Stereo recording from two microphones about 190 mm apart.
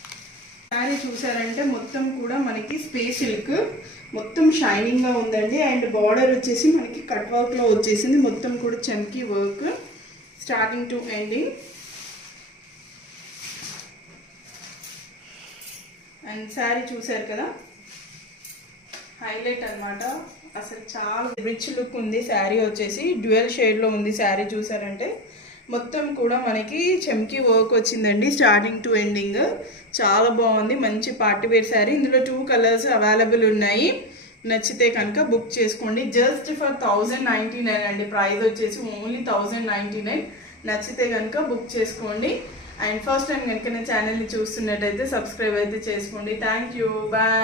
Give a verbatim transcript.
Sorry చూసారంటే మొత్తం కూడా మనకి స్పేస్ సిల్క్ మొత్తం షైనింగ్ గా ఉందండి. అండ్ బార్డర్ వచ్చేసి మనకి కట్ వర్క్ లో వచ్చేసింది. మొత్తం కూడా చమ్కీ work starting to ending. And sari చూసారు కదా, హైలైట్ అన్నమాట. అసలు చాలా రిచ్ లుక్ ఉంది. శారీ వచ్చేసి డ్యూయల్ షేడ్లో ఉంది. శారీ చూసారంటే మొత్తం కూడా మనకి చమ్కీ వర్క్ వచ్చిందండి స్టార్టింగ్ టు ఎండింగ్. చాలా బాగుంది, మంచి పార్టీ వేర్ శారీ. ఇందులో టూ కలర్స్ అవైలబుల్ ఉన్నాయి. నచ్చితే కనుక బుక్ చేసుకోండి. Just for thousand ninety nine అండి. ప్రైస్ వచ్చేసి ఓన్లీ థౌజండ్ నైంటీ నైన్. నచ్చితే కనుక బుక్ చేసుకోండి. అండ్ ఫస్ట్ టైం కనుక నా ఛానల్ని చూస్తున్నట్టయితే సబ్స్క్రైబ్ అయితే చేసుకోండి. Thank you, bye.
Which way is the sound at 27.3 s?
65° left (ahead or behind).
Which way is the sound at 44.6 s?
15° left (ahead or behind).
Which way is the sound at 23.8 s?
50° left (ahead or behind).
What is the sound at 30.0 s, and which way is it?
A woman's voice, 55° left (ahead or behind).